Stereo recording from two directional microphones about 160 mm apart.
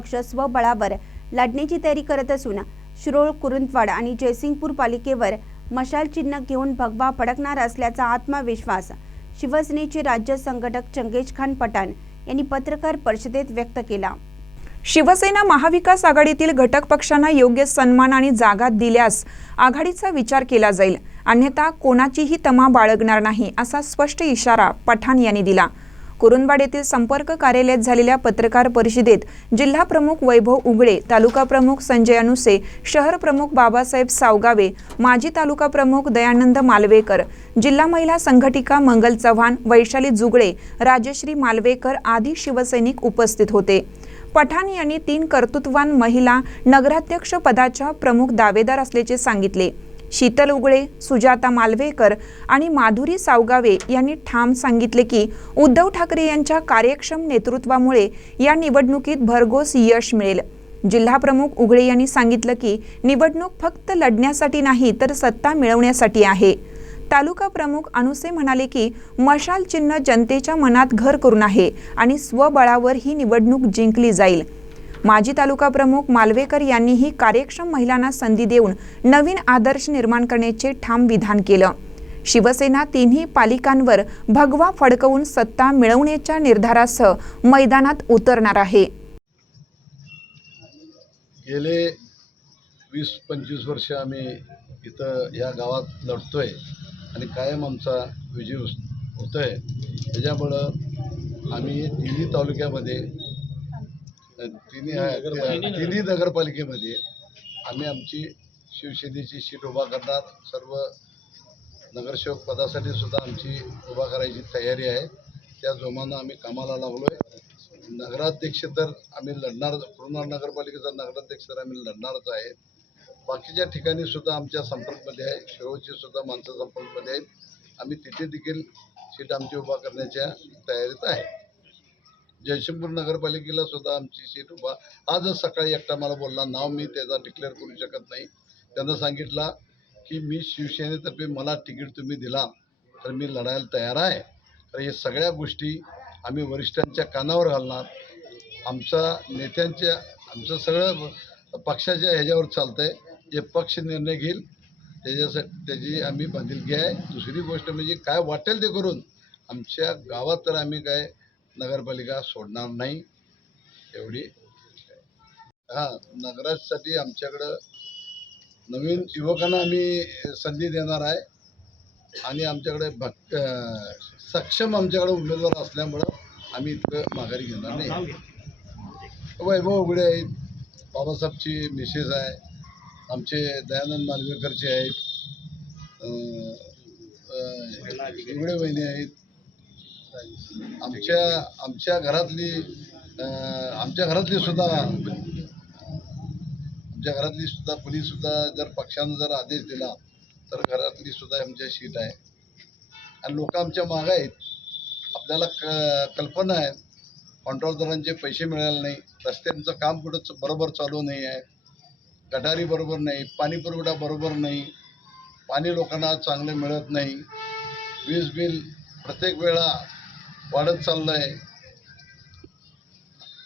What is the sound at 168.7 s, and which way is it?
Speech, 15° left (ahead or behind).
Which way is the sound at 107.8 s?
10° left (ahead or behind).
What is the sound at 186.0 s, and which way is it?
Speech, 10° left (ahead or behind).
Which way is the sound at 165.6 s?
10° left (ahead or behind).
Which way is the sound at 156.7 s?
15° left (ahead or behind).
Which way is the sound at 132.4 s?
15° left (ahead or behind).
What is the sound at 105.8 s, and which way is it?
Speech, 10° left (ahead or behind).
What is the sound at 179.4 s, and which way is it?
Speech, 10° left (ahead or behind).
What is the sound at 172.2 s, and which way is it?
Speech, 10° left (ahead or behind).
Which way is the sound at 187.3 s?
10° left (ahead or behind).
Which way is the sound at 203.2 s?
10° left (ahead or behind).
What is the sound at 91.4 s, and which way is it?
Speech, 15° left (ahead or behind).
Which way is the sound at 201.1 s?
10° left (ahead or behind).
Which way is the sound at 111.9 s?
15° left (ahead or behind).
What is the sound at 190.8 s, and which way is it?
Speech, 10° left (ahead or behind).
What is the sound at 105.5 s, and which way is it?
A man's voice, 30° left (ahead or behind).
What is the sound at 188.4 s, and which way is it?
Speech, 10° left (ahead or behind).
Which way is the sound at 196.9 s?
10° left (ahead or behind).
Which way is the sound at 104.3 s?
15° left (ahead or behind).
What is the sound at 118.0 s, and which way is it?
A man's voice, 15° left (ahead or behind).